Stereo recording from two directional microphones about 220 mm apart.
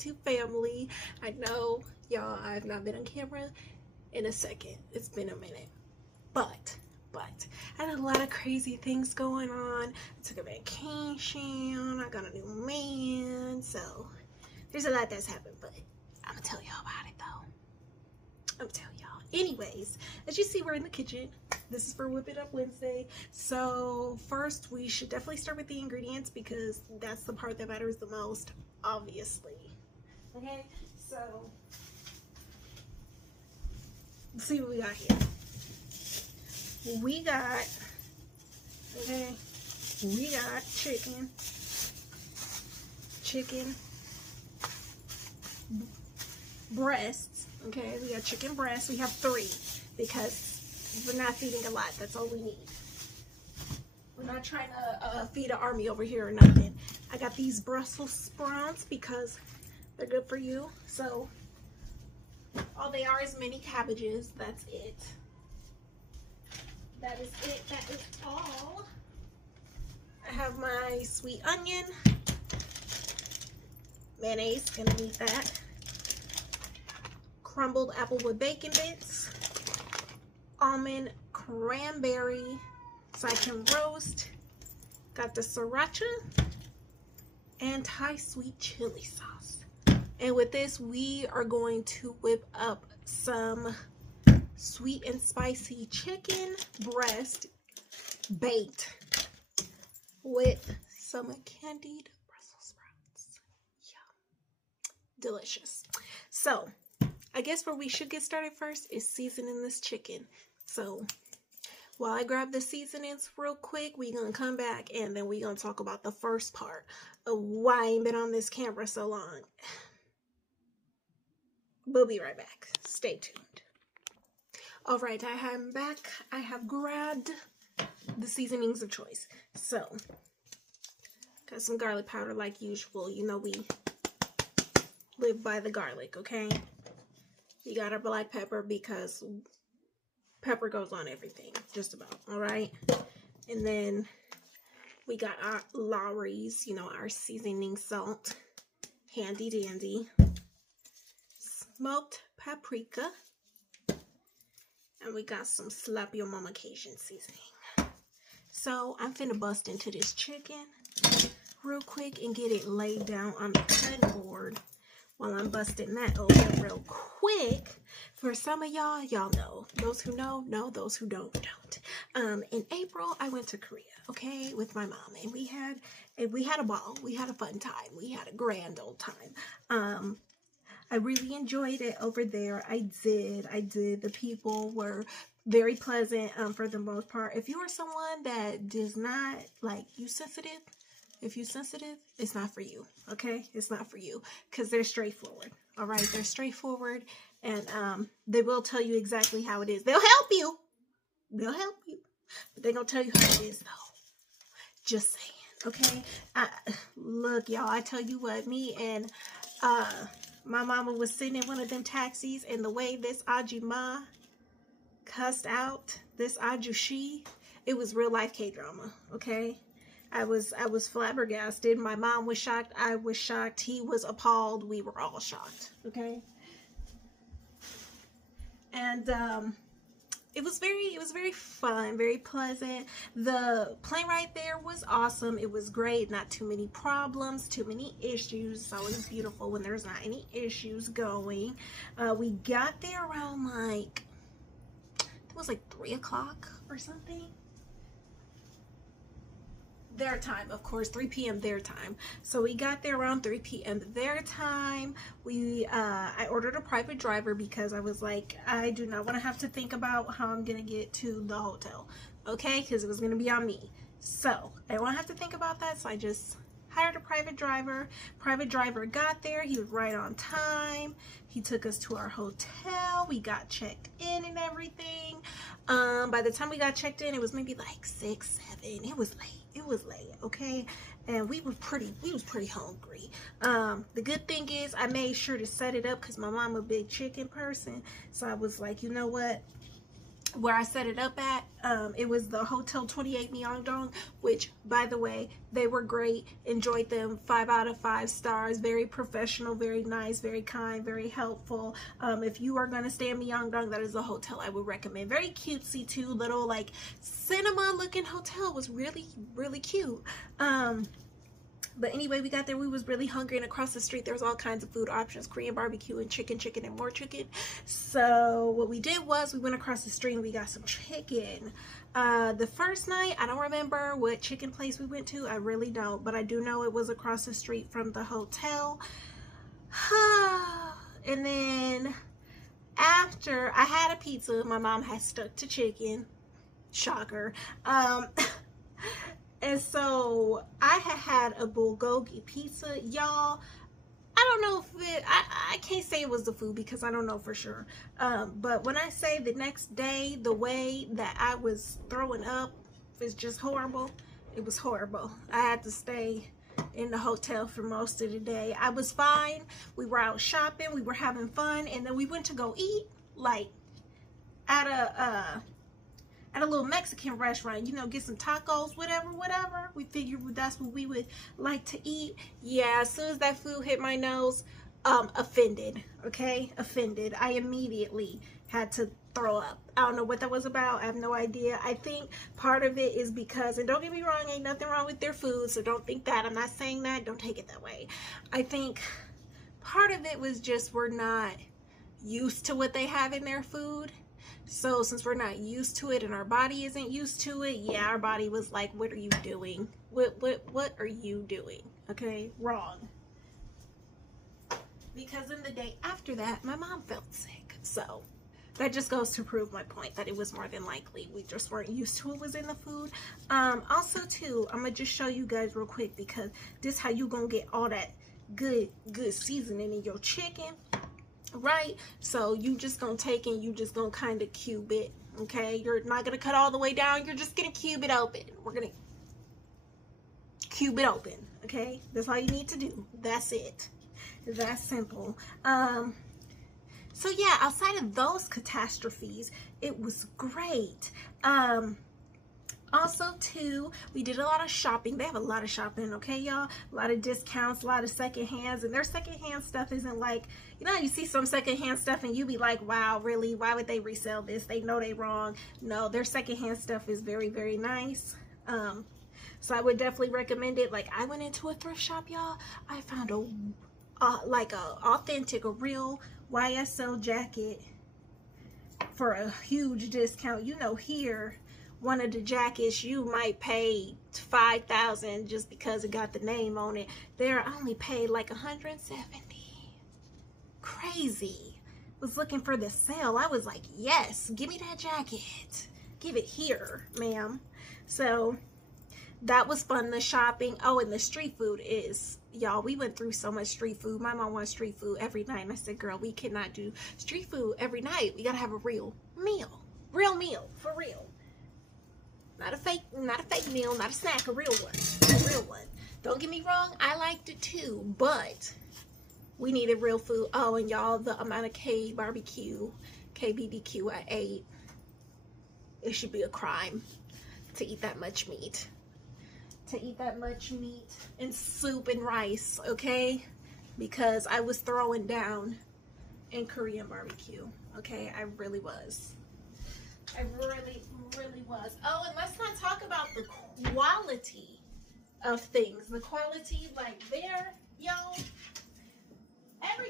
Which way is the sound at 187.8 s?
Centre (ahead or behind).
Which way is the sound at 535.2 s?
Centre (ahead or behind).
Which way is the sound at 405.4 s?
Centre (ahead or behind).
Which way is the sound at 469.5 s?
10° left (ahead or behind).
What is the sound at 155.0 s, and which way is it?
Speech, centre (ahead or behind).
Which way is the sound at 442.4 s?
10° left (ahead or behind).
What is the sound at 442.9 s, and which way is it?
Speech, 10° left (ahead or behind).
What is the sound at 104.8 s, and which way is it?
Whispering, centre (ahead or behind).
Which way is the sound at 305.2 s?
5° left (ahead or behind).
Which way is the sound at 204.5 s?
Centre (ahead or behind).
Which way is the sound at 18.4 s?
Centre (ahead or behind).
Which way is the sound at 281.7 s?
Centre (ahead or behind).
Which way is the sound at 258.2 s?
5° left (ahead or behind).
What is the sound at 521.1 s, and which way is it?
A woman's voice, centre (ahead or behind).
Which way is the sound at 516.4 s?
Centre (ahead or behind).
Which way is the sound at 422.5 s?
Centre (ahead or behind).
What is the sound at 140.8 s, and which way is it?
Speech, centre (ahead or behind).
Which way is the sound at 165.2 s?
Centre (ahead or behind).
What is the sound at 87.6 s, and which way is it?
Speech, centre (ahead or behind).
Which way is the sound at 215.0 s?
Centre (ahead or behind).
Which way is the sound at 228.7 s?
Centre (ahead or behind).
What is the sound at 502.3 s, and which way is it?
Speech, centre (ahead or behind).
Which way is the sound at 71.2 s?
Centre (ahead or behind).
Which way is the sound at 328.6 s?
5° left (ahead or behind).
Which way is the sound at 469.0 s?
10° left (ahead or behind).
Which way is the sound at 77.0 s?
Centre (ahead or behind).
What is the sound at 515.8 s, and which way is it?
Speech, centre (ahead or behind).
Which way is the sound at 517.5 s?
Centre (ahead or behind).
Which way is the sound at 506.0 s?
Centre (ahead or behind).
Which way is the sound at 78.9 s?
Centre (ahead or behind).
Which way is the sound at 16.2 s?
Centre (ahead or behind).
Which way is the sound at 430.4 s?
Centre (ahead or behind).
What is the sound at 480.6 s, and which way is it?
A child's voice, 5° left (ahead or behind).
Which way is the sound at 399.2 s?
Centre (ahead or behind).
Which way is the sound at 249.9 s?
Centre (ahead or behind).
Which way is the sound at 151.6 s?
Centre (ahead or behind).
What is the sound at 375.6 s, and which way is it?
A woman's voice, centre (ahead or behind).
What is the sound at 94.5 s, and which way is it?
Speech, centre (ahead or behind).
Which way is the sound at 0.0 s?
Centre (ahead or behind).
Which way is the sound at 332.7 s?
5° left (ahead or behind).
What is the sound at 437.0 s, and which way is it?
A woman's voice, centre (ahead or behind).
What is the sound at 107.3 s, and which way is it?
Speech, centre (ahead or behind).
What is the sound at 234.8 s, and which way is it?
A woman's voice, 5° left (ahead or behind).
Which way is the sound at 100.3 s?
Centre (ahead or behind).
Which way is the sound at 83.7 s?
5° left (ahead or behind).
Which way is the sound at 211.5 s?
Centre (ahead or behind).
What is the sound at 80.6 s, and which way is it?
Speech, centre (ahead or behind).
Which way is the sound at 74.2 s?
Centre (ahead or behind).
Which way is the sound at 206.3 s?
5° left (ahead or behind).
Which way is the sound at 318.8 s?
Centre (ahead or behind).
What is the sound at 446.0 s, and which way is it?
A woman's voice, 5° left (ahead or behind).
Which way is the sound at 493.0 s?
Centre (ahead or behind).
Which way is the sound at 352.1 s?
Centre (ahead or behind).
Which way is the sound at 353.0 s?
5° left (ahead or behind).